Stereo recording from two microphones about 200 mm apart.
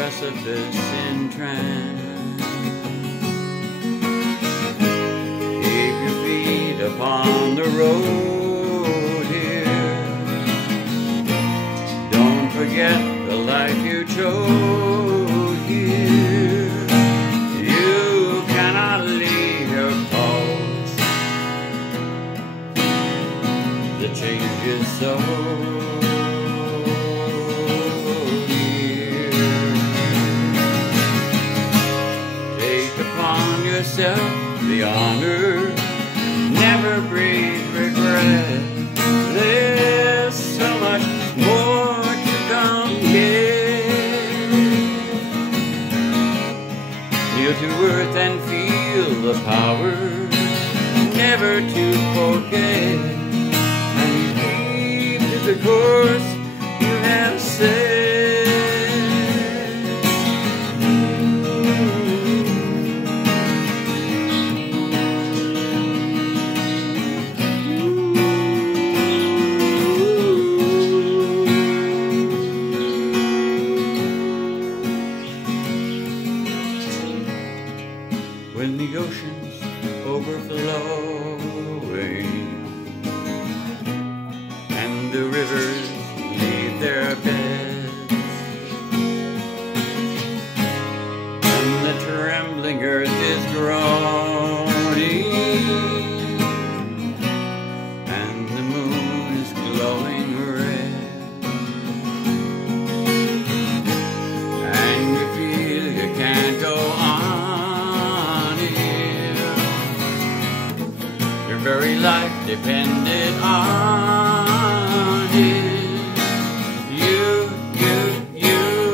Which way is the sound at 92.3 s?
15° right (ahead or behind).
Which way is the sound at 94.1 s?
15° right (ahead or behind).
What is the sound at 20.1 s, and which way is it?
Music, 5° left (ahead or behind).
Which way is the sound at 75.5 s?
Centre (ahead or behind).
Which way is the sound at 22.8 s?
Centre (ahead or behind).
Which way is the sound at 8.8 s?
Centre (ahead or behind).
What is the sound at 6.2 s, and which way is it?
Music, 15° right (ahead or behind).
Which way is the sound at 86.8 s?
15° right (ahead or behind).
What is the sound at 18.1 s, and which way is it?
Music, 15° right (ahead or behind).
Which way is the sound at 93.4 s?
Centre (ahead or behind).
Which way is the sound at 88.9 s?
Centre (ahead or behind).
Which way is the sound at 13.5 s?
15° right (ahead or behind).